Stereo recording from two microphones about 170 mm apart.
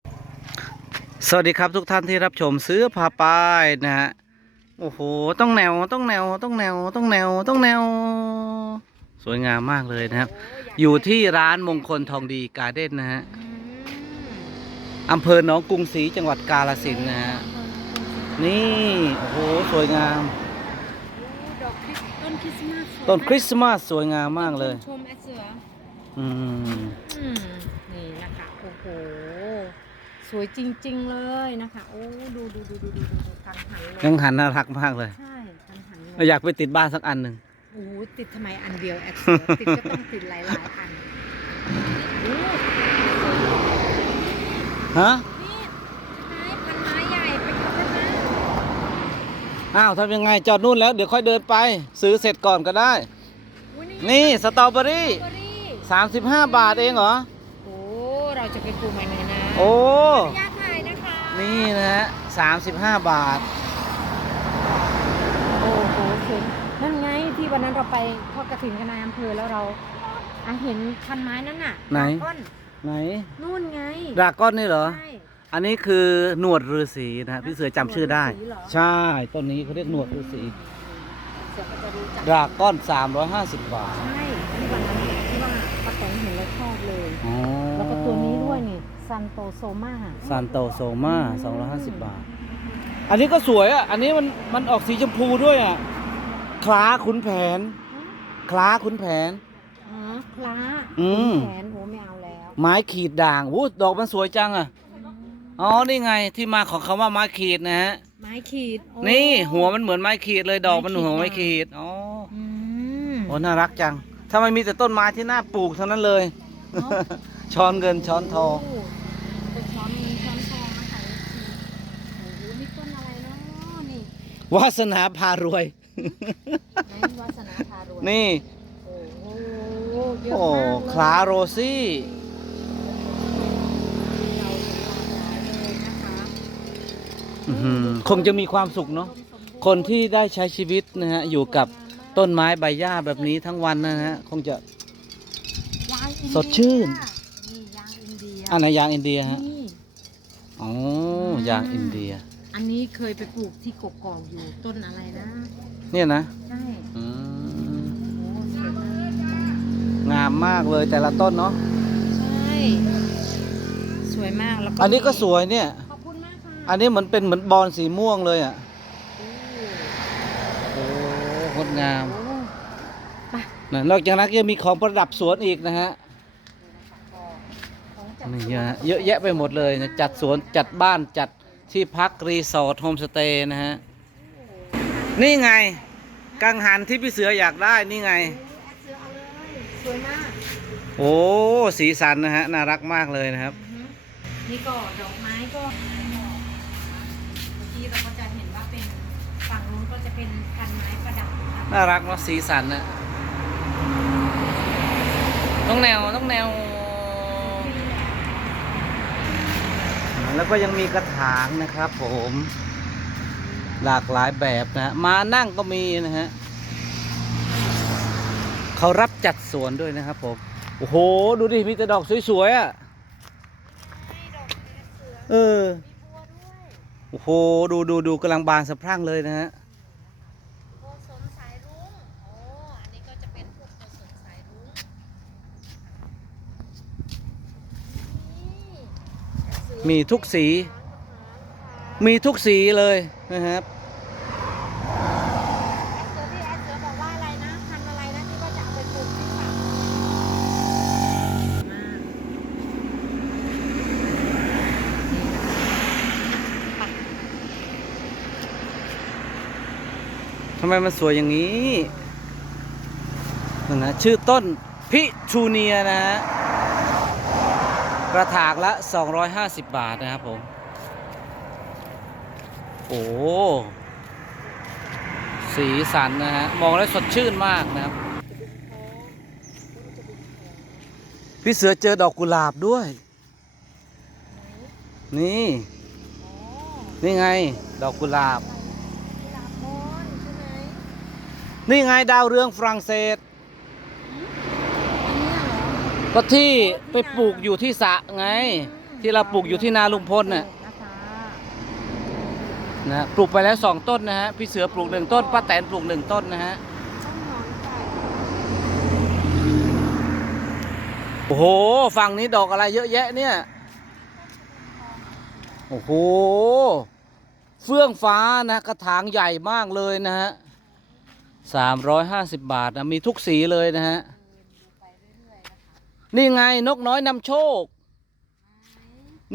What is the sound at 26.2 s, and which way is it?
Speech, 20° left (ahead or behind).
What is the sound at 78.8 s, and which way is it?
Speech, 30° left (ahead or behind).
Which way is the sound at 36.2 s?
30° left (ahead or behind).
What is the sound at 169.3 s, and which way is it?
Vehicle, 70° left (ahead or behind).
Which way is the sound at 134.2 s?
45° left (ahead or behind).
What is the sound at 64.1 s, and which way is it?
Vehicle, 30° right (ahead or behind).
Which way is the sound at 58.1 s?
65° left (ahead or behind).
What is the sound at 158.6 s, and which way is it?
Vehicle, 30° right (ahead or behind).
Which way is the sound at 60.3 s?
70° left (ahead or behind).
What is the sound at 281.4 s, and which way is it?
Speech, 15° left (ahead or behind).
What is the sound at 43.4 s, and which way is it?
Vehicle, 35° right (ahead or behind).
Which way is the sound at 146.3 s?
45° left (ahead or behind).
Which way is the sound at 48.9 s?
45° left (ahead or behind).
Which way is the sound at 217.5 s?
30° left (ahead or behind).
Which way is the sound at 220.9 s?
25° left (ahead or behind).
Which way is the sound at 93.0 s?
40° left (ahead or behind).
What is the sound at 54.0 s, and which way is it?
Speech, 15° left (ahead or behind).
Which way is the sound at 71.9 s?
25° left (ahead or behind).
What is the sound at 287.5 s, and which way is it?
Speech, 20° right (ahead or behind).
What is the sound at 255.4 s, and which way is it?
Vehicle, 25° left (ahead or behind).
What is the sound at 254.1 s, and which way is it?
Vehicle, 45° right (ahead or behind).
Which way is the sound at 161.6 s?
5° right (ahead or behind).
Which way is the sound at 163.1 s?
80° left.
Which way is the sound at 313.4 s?
90° left.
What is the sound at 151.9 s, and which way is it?
Speech, 10° left (ahead or behind).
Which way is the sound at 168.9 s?
60° left (ahead or behind).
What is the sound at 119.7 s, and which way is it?
Vehicle, 45° left (ahead or behind).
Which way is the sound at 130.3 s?
20° left (ahead or behind).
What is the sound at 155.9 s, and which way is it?
Speech, 15° left (ahead or behind).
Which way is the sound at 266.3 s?
10° right (ahead or behind).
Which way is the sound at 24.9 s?
55° left (ahead or behind).